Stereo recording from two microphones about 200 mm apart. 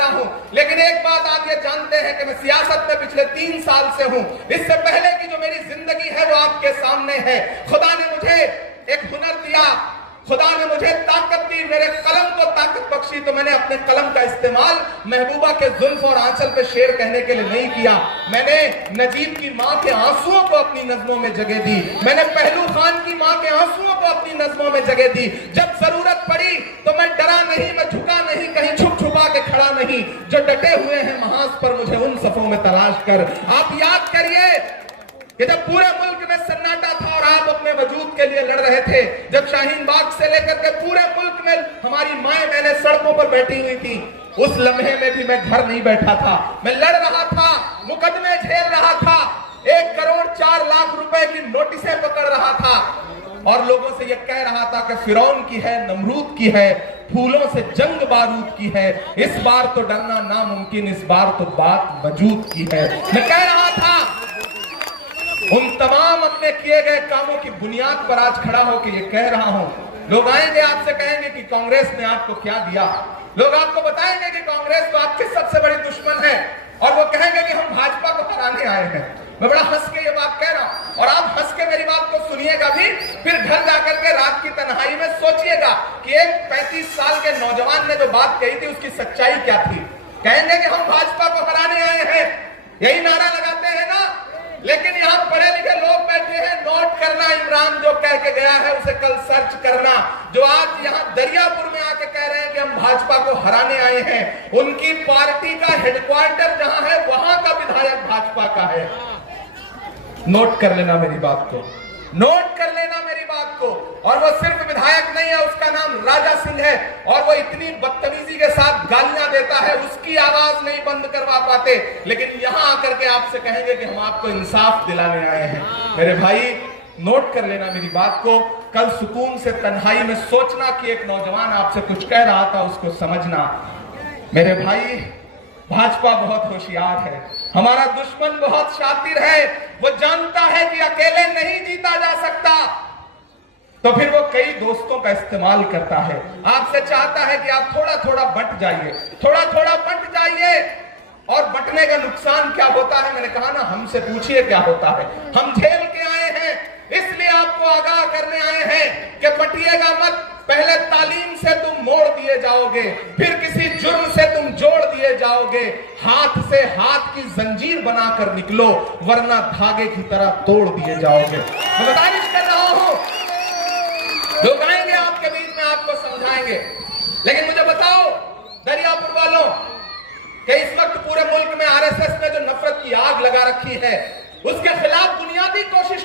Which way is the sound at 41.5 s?
55° right (ahead or behind).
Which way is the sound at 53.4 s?
55° right (ahead or behind).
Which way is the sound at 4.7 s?
55° left (ahead or behind).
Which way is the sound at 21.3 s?
55° right (ahead or behind).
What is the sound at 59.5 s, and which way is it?
A man's voice, 60° right (ahead or behind).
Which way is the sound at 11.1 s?
55° right (ahead or behind).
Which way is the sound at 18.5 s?
55° right (ahead or behind).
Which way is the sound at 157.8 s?
55° right (ahead or behind).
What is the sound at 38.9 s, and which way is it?
A man's voice, 55° left (ahead or behind).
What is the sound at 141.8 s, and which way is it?
Speech, 55° right (ahead or behind).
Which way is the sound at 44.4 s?
55° right (ahead or behind).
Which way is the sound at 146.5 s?
55° right (ahead or behind).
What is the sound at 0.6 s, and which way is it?
A man's voice, 55° right (ahead or behind).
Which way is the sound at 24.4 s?
55° right (ahead or behind).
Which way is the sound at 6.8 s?
55° right (ahead or behind).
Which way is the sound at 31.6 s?
55° right (ahead or behind).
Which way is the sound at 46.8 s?
55° right (ahead or behind).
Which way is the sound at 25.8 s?
55° right (ahead or behind).